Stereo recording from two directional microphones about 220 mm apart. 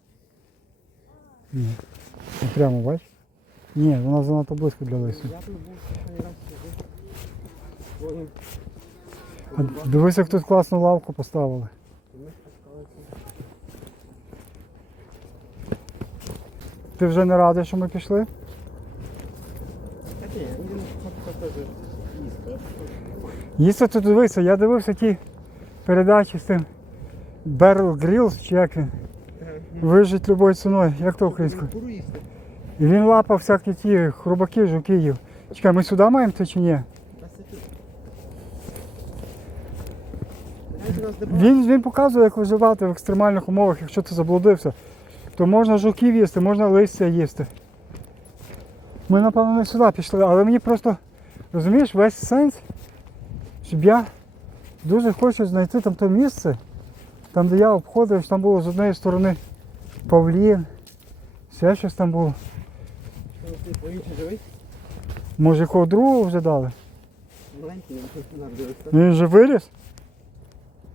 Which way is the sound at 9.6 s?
Centre (ahead or behind).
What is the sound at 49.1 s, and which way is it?
Speech, 20° right (ahead or behind).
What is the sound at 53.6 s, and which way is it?
Speech, centre (ahead or behind).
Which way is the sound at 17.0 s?
Centre (ahead or behind).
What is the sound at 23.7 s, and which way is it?
Speech, centre (ahead or behind).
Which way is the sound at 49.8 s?
5° right (ahead or behind).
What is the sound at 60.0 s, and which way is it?
Speech, 15° right (ahead or behind).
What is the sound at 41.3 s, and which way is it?
Speech, centre (ahead or behind).